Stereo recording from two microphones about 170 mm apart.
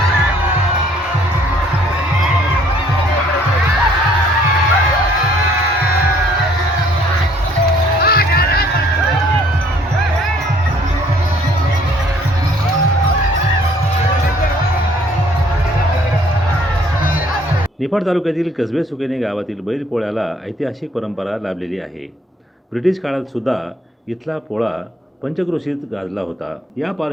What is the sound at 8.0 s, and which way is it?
Music, 65° left (ahead or behind).